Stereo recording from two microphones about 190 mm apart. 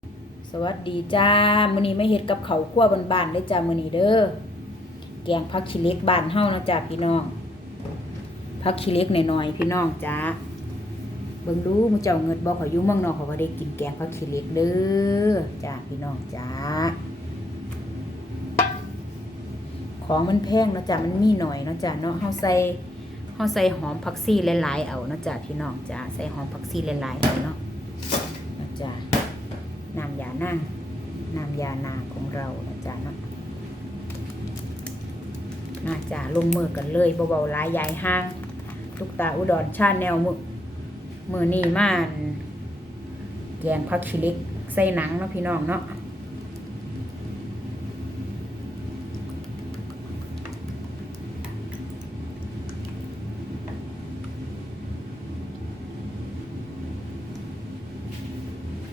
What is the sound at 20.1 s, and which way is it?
A woman's voice, 20° left (ahead or behind).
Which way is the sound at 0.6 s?
25° left (ahead or behind).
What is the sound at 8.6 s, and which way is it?
A woman's voice, 30° left (ahead or behind).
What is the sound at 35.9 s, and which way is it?
Speech, 5° left (ahead or behind).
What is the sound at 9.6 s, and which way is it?
A woman's voice, 15° left (ahead or behind).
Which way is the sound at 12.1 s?
15° left (ahead or behind).